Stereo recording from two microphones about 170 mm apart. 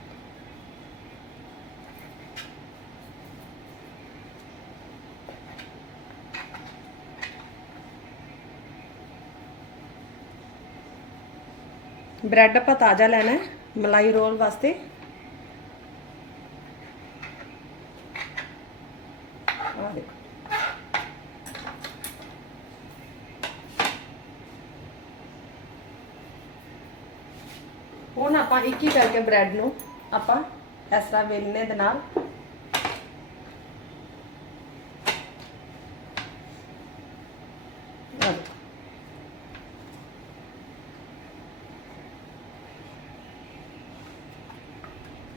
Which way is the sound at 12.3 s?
70° left (ahead or behind).